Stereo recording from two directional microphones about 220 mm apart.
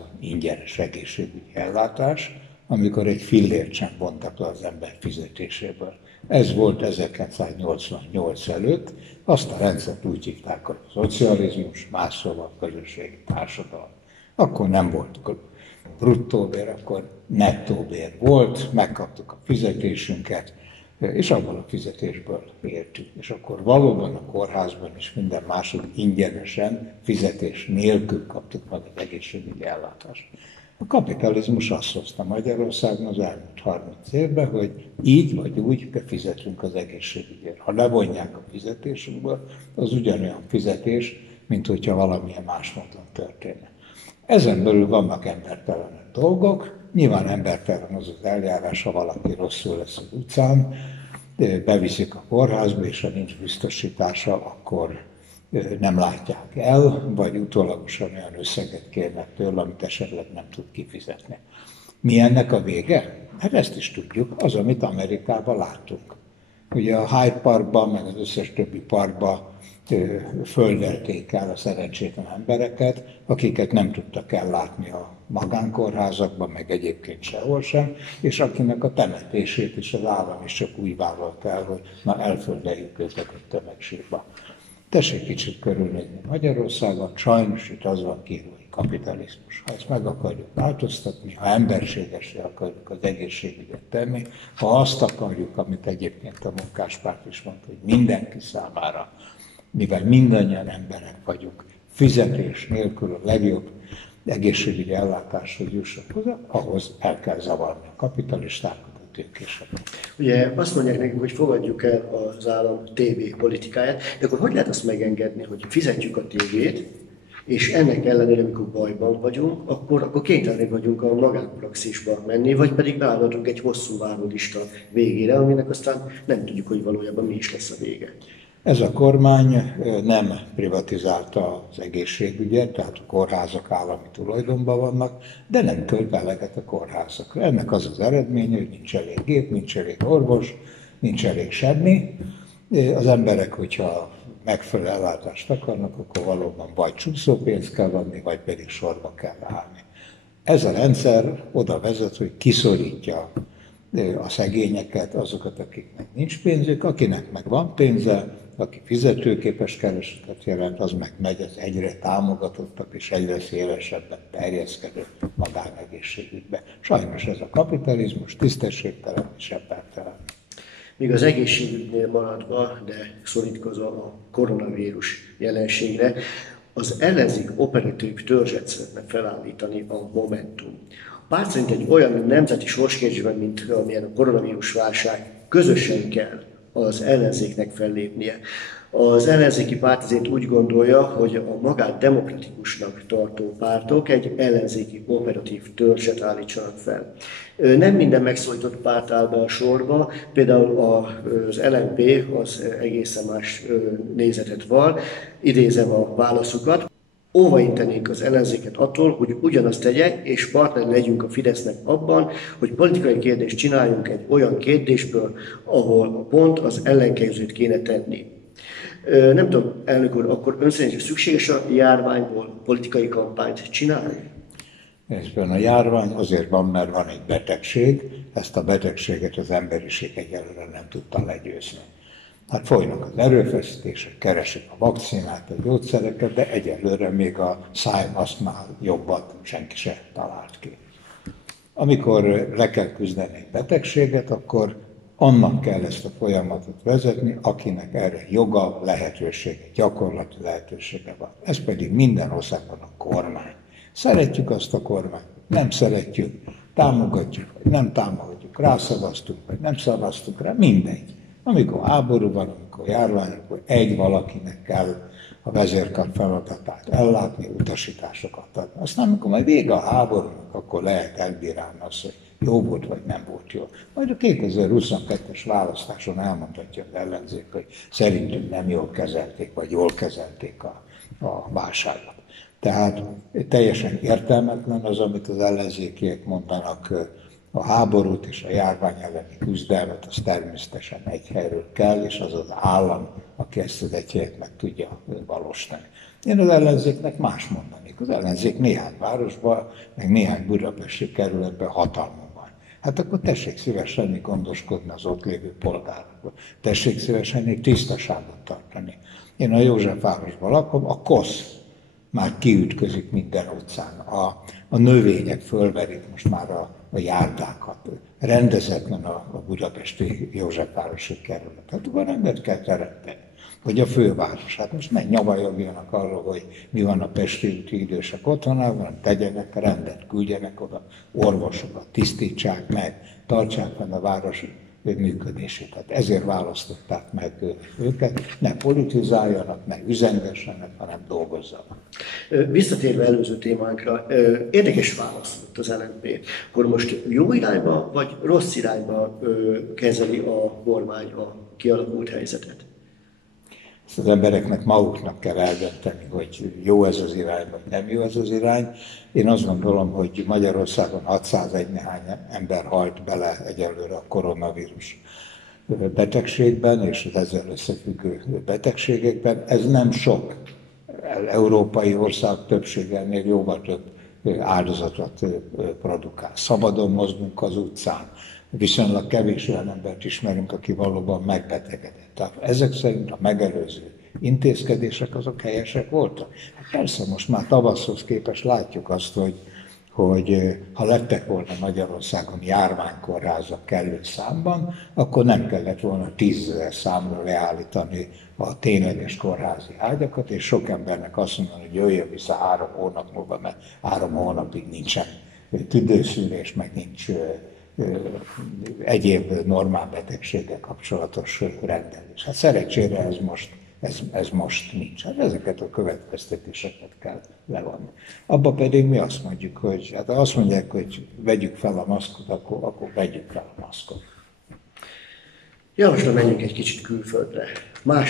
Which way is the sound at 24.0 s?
30° left (ahead or behind).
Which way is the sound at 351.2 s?
50° left (ahead or behind).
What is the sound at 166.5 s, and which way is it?
A man's voice, 30° left (ahead or behind).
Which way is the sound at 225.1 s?
30° left (ahead or behind).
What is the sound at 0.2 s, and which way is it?
Speech, 30° left (ahead or behind).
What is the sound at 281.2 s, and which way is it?
A man's voice, 30° left (ahead or behind).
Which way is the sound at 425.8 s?
45° left (ahead or behind).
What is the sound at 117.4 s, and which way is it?
A man's voice, 50° left (ahead or behind).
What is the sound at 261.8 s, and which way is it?
A man's voice, 30° left (ahead or behind).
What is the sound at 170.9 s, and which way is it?
A man's voice, 50° left (ahead or behind).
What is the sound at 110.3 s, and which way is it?
A man's voice, 50° left (ahead or behind).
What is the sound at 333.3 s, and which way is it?
A man's voice, 30° left (ahead or behind).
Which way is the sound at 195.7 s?
50° left (ahead or behind).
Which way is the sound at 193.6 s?
45° left (ahead or behind).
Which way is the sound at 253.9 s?
25° left (ahead or behind).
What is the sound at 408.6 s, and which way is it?
A man's voice, 30° left (ahead or behind).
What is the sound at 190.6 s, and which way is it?
Speech, 50° left (ahead or behind).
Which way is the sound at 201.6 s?
50° left (ahead or behind).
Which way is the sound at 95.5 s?
30° left (ahead or behind).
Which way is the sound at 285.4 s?
25° left (ahead or behind).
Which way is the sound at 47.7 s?
30° left (ahead or behind).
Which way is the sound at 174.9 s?
50° left (ahead or behind).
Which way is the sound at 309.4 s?
25° left (ahead or behind).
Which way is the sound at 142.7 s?
25° left (ahead or behind).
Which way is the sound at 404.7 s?
30° left (ahead or behind).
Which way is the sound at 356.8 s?
30° left (ahead or behind).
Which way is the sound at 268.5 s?
30° left (ahead or behind).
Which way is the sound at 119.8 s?
45° left (ahead or behind).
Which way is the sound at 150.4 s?
30° left (ahead or behind).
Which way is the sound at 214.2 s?
45° left (ahead or behind).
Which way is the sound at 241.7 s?
30° left (ahead or behind).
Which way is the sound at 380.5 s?
30° left (ahead or behind).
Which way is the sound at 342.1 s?
45° left (ahead or behind).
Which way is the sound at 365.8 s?
30° left (ahead or behind).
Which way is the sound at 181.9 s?
50° left (ahead or behind).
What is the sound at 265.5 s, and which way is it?
A man's voice, 25° left (ahead or behind).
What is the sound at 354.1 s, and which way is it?
A man's voice, 30° left (ahead or behind).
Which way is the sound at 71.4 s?
30° left (ahead or behind).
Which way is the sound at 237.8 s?
30° left (ahead or behind).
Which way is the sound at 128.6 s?
30° left (ahead or behind).